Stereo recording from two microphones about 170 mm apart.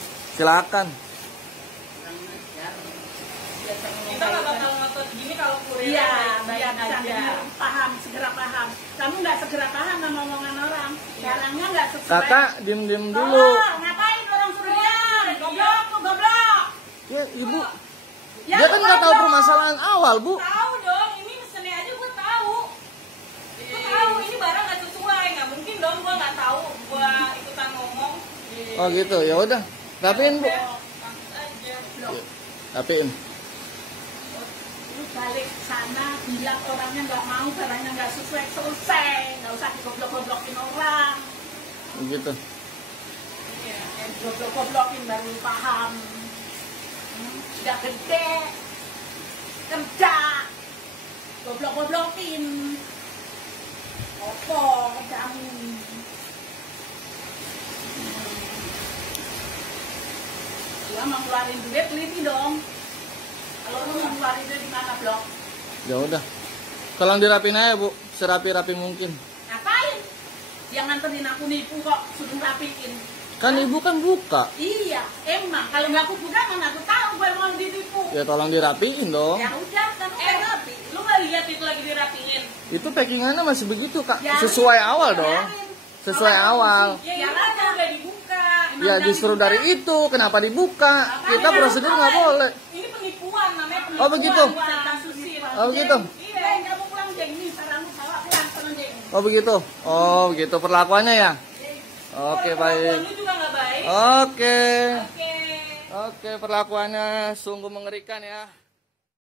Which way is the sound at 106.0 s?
Centre (ahead or behind).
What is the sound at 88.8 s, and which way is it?
A man's voice, 20° left (ahead or behind).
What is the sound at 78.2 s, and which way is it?
A man's voice, 30° left (ahead or behind).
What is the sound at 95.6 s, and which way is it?
A woman's voice, 20° left (ahead or behind).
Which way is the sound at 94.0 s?
20° left (ahead or behind).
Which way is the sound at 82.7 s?
15° left (ahead or behind).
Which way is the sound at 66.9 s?
30° left (ahead or behind).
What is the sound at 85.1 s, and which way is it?
A man's voice, 15° left (ahead or behind).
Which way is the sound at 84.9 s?
Centre (ahead or behind).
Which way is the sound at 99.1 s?
15° left (ahead or behind).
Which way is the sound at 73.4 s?
30° left (ahead or behind).